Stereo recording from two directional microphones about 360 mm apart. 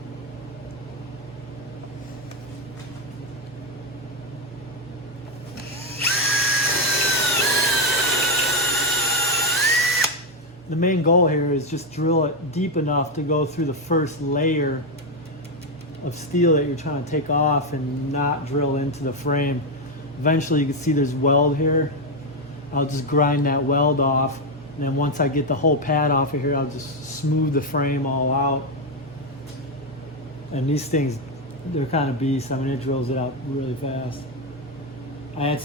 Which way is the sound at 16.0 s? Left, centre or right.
Centre.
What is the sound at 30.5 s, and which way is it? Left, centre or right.
Speech, centre.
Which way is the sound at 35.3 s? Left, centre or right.
Centre.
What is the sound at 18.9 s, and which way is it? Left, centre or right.
Speech, centre.